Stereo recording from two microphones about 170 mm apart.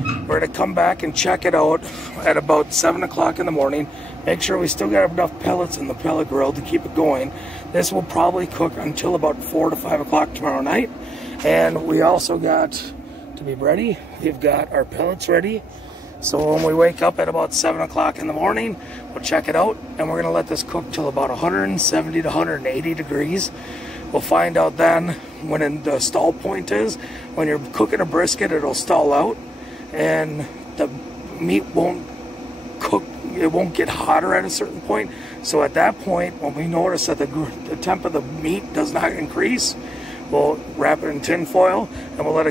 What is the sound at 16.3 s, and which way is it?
Speech, 15° right (ahead or behind).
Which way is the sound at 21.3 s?
5° left (ahead or behind).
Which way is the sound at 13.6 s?
80° right.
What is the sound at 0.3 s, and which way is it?
Speech, 10° left (ahead or behind).